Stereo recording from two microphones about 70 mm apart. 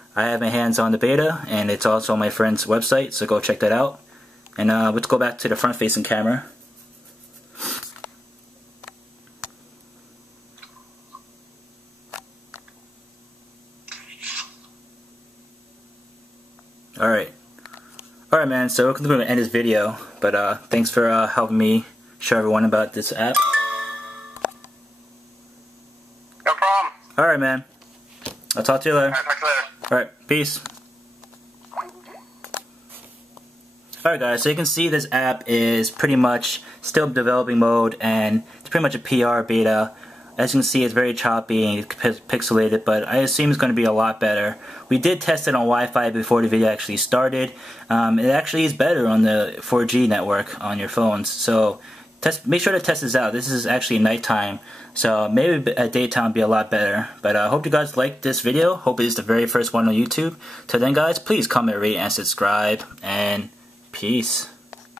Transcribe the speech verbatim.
I have my hands on the beta, and it's also on my friend's website, so go check that out. And uh, let's go back to the front-facing camera. Alright. Alright man, so we're going to end this video, but uh, thanks for uh, helping me show everyone about this app. No problem. Alright man. I'll talk to you later. Alright, talk to you later. Alright, peace. Alright guys, so you can see this app is pretty much still developing mode, and it's pretty much a P R beta. As you can see, it's very choppy and pixelated, but I assume it's going to be a lot better. We did test it on Wi-Fi before the video actually started. Um, it actually is better on the four G network on your phones, so test, make sure to test this out. This is actually nighttime, so maybe at daytime would be a lot better. But I uh, hope you guys liked this video. Hope it is the very first one on YouTube. Till then guys, please comment, rate, and subscribe, and peace.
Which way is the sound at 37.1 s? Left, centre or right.
Centre.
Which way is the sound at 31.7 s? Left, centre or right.
Centre.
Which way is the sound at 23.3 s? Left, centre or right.
Centre.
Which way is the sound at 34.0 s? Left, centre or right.
Centre.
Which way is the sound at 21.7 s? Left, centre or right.
Centre.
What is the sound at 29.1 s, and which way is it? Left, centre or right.
Speech, centre.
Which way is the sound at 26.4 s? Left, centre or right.
Centre.